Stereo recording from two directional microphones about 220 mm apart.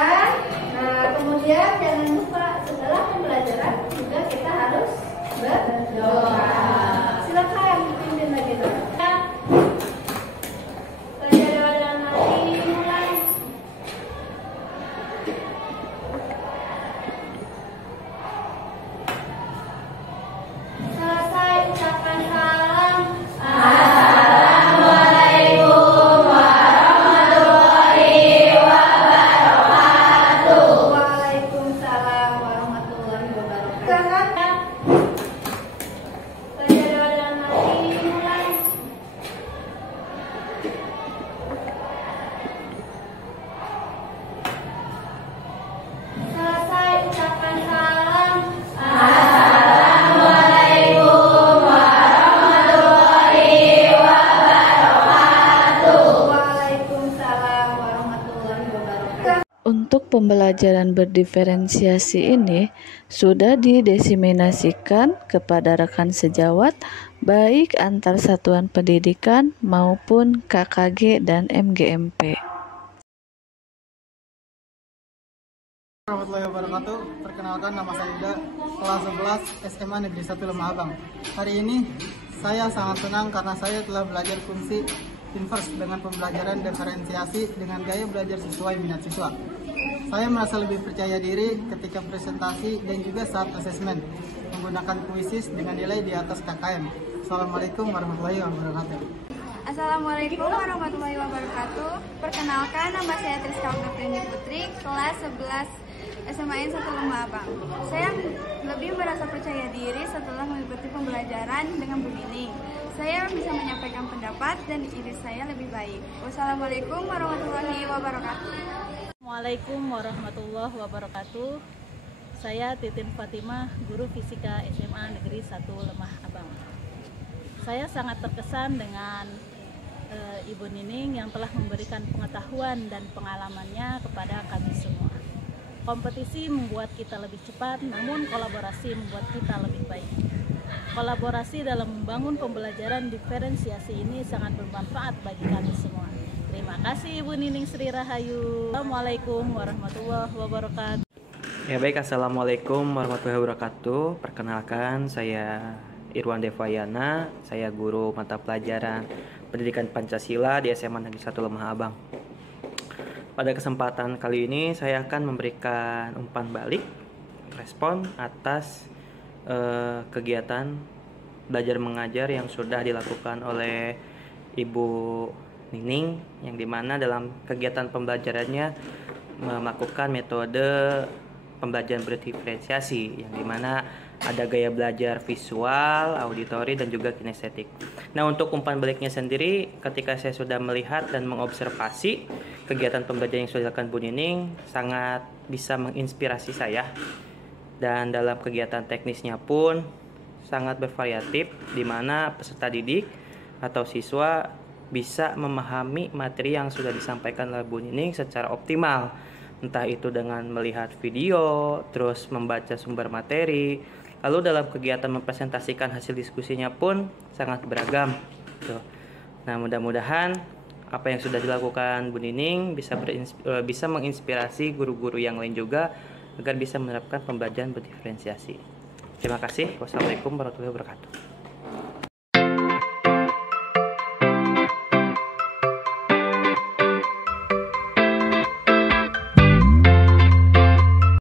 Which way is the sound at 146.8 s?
5° right (ahead or behind).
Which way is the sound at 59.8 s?
35° left (ahead or behind).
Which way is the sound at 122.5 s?
5° right (ahead or behind).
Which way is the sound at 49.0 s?
5° left (ahead or behind).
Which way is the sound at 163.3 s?
Centre (ahead or behind).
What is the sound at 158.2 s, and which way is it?
Speech, centre (ahead or behind).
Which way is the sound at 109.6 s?
Centre (ahead or behind).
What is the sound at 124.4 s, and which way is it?
A woman's voice, 5° right (ahead or behind).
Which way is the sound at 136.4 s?
5° right (ahead or behind).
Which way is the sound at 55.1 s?
Centre (ahead or behind).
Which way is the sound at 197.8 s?
Centre (ahead or behind).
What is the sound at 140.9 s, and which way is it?
Speech, 5° right (ahead or behind).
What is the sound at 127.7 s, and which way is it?
A woman's voice, 5° right (ahead or behind).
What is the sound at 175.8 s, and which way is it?
Speech, 5° right (ahead or behind).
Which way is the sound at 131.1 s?
Centre (ahead or behind).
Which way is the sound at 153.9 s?
Centre (ahead or behind).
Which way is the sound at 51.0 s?
Centre (ahead or behind).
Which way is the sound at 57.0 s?
Centre (ahead or behind).